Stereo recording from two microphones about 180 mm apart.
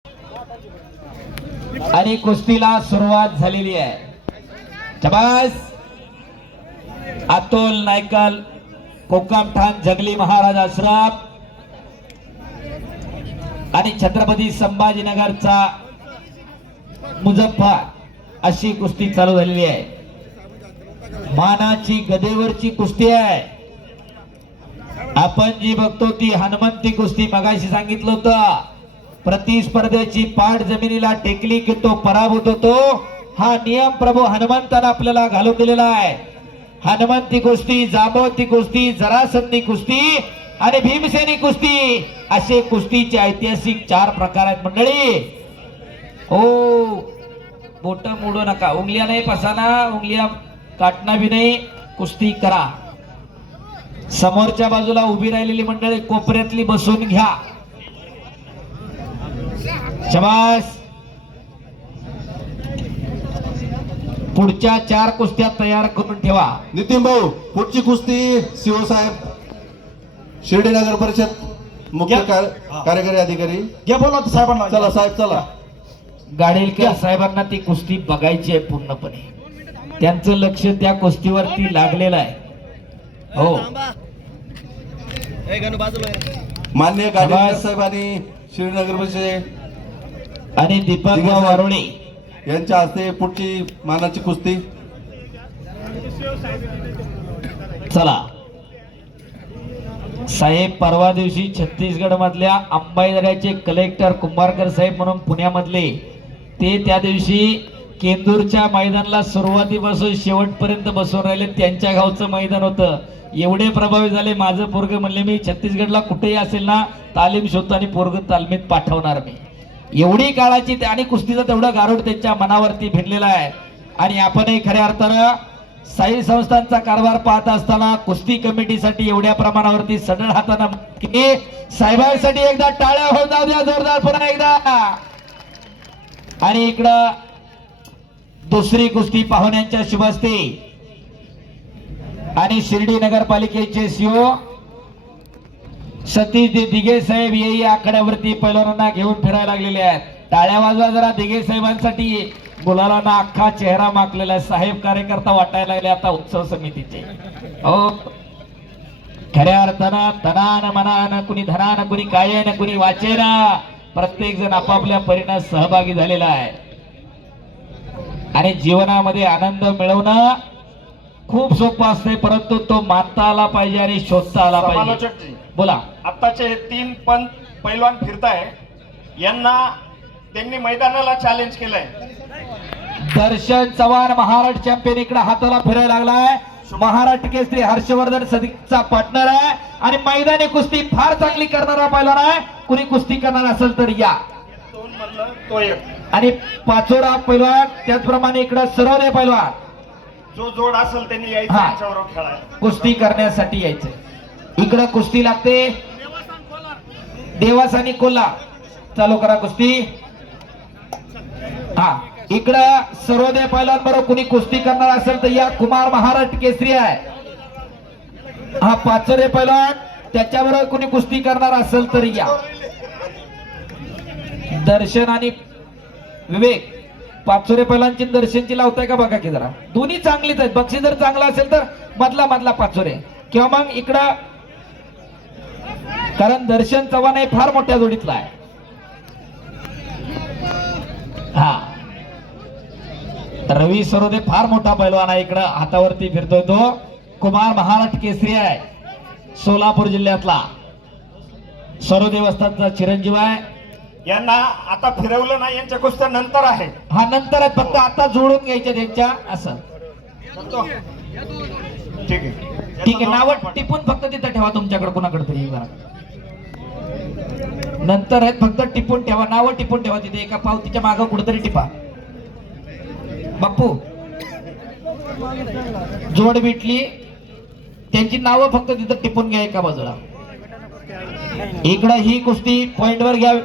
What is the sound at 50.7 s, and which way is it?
A man's voice, 35° right (ahead or behind).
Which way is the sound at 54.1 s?
35° right (ahead or behind).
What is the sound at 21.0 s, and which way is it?
A man's voice, 80° right.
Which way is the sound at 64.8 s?
40° right (ahead or behind).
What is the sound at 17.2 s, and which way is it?
A man's voice, 40° right (ahead or behind).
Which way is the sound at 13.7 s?
35° right (ahead or behind).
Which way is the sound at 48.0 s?
35° right (ahead or behind).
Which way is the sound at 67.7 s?
45° right (ahead or behind).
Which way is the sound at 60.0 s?
40° right (ahead or behind).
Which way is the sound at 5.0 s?
25° right (ahead or behind).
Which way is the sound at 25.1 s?
40° right (ahead or behind).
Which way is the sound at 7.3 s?
30° right (ahead or behind).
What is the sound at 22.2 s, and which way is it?
A man's voice, 40° right (ahead or behind).